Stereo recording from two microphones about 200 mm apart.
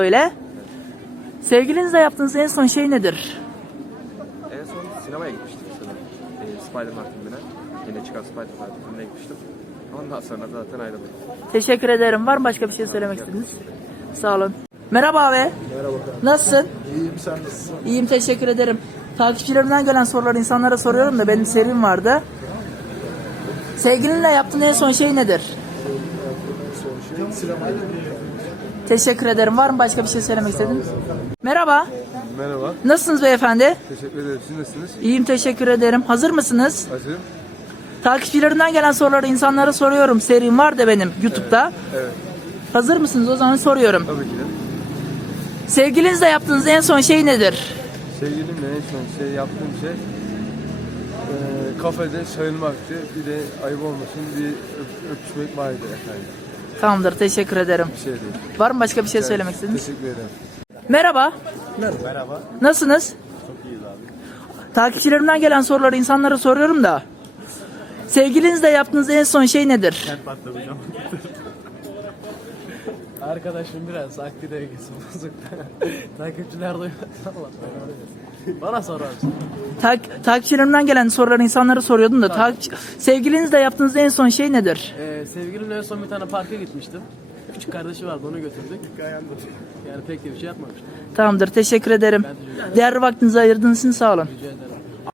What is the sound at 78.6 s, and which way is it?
Speech, centre (ahead or behind).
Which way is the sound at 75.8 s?
10° right (ahead or behind).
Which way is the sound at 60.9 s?
10° left (ahead or behind).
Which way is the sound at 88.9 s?
60° left (ahead or behind).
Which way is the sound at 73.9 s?
Centre (ahead or behind).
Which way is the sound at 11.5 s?
10° left (ahead or behind).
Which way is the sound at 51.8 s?
Centre (ahead or behind).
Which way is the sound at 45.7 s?
Centre (ahead or behind).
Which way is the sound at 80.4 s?
10° left (ahead or behind).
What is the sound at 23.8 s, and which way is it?
A woman's voice, 15° right (ahead or behind).